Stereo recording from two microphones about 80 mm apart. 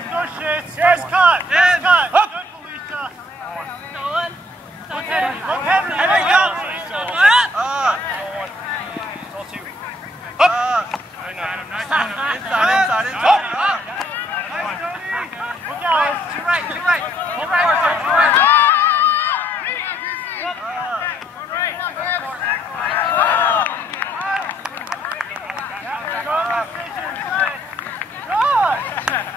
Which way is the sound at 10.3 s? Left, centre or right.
Centre.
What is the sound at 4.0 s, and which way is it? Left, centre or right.
Vehicle, centre.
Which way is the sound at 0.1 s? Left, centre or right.
Centre.